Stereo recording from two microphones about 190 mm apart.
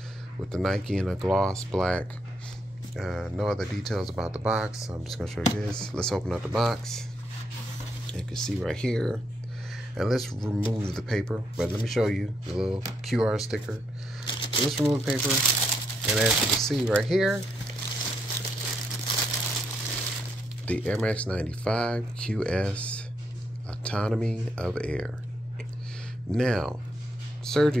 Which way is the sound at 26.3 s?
5° left (ahead or behind).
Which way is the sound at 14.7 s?
Centre (ahead or behind).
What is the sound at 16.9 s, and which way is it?
Speech, centre (ahead or behind).